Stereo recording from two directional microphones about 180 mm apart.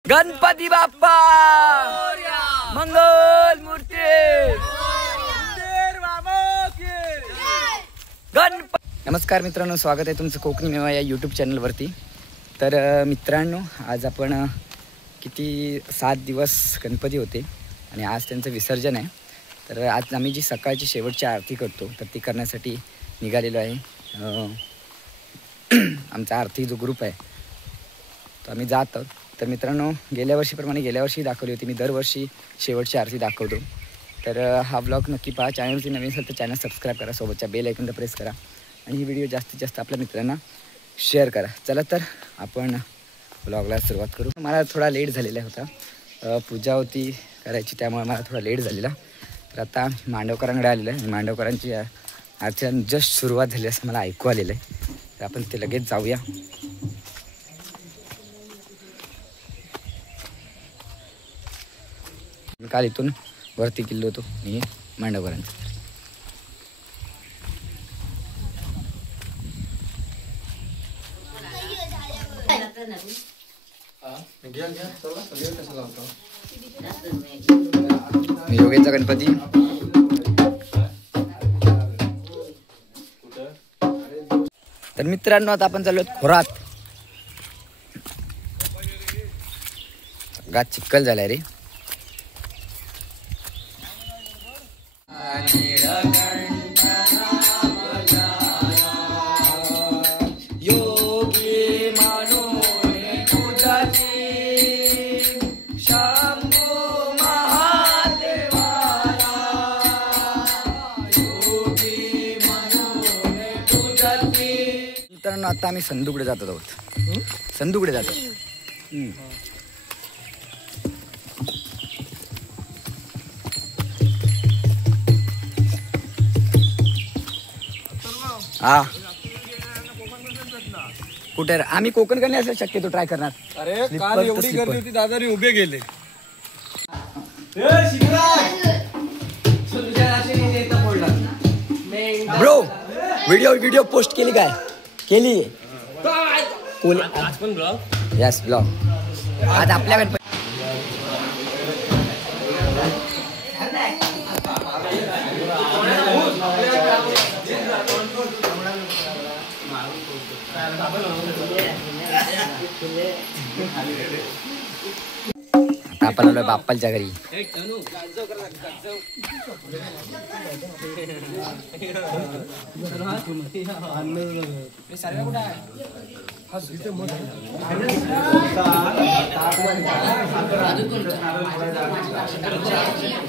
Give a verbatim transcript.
गणपती बाप्पा मंगल मूर्ती गणप नमस्कार मित्रांनो, स्वागत आहे तुमचं कोकणी मेवा या यूट्यूब चॅनलवरती। तर मित्रांनो, आज आपण किती सात दिवस गणपती होते आणि आज त्यांचं विसर्जन आहे। तर आज आम्ही जी सकाळची शेवटची आरती करतो तर ती करण्यासाठी निघालेलो आहे। आमचा आरती जो ग्रुप आहे तो आम्ही जात आहोत। तर मित्रांनो, गेल्या वर्षीप्रमाणे गेल्या वर्षी दाखवली होती मी, दरवर्षी शेवटची आरती दाखवतो। तर हा व्लॉग नक्की पहा। चॅनलवरती नवीन असेल तर चॅनल सबस्क्राईब करा, सोबतच्या बेल आयकॉनला प्रेस करा आणि ही व्हिडिओ जास्तीत जास्त आपल्या मित्रांना शेअर करा। चला तर आपण व्लॉगला सुरुवात करू। मला थोडा लेट झालेला होता, पूजा होती करायची, त्यामुळे मला थोडा लेट झालेला। तर आता मांडवकरांकडे आलेलं आहे, मांडवकरांची आरतीला जस्ट सुरुवात झाली असं मला ऐकू आलेलं आहे। तर आपण ते लगेच जाऊया। काल इथून वरती किल्लो होतो मी मांडवकरांचा। योगेचा गणपती तर मित्रांनो, आता आपण चाललो खोरात। गात चिखल झालाय रे। मित्रांनो, आता आम्ही संदूकडे जात आहोत, संदूकडे जातो। हा कुठे आम्ही कोकण करणे असं शक्यतो ट्राय करणार। अरे काल एवढी गर्दी होती, दादानी उभे गेले। ब्रो व्हिडिओ व्हिडिओ पोस्ट केली काय केली? Yes blog. आज आपल्या गणपती आता आपण आलोय बाप्पाच्या घरी।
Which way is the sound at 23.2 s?
Centre (ahead or behind).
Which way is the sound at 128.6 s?
10° left (ahead or behind).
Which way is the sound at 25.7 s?
5° left (ahead or behind).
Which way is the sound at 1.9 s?
10° left (ahead or behind).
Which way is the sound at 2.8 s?
5° right (ahead or behind).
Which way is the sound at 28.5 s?
5° left (ahead or behind).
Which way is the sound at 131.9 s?
10° left (ahead or behind).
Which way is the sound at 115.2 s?
5° right (ahead or behind).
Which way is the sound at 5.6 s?
10° left (ahead or behind).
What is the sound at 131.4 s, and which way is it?
Speech, centre (ahead or behind).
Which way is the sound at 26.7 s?
Centre (ahead or behind).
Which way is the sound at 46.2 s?
5° right (ahead or behind).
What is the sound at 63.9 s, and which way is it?
Speech, centre (ahead or behind).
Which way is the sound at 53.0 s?
Centre (ahead or behind).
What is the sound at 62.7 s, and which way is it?
Speech, 5° left (ahead or behind).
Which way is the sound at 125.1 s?
65° left (ahead or behind).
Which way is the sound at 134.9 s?
65° left (ahead or behind).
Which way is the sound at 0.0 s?
Centre (ahead or behind).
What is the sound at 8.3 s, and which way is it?
A man's voice, centre (ahead or behind).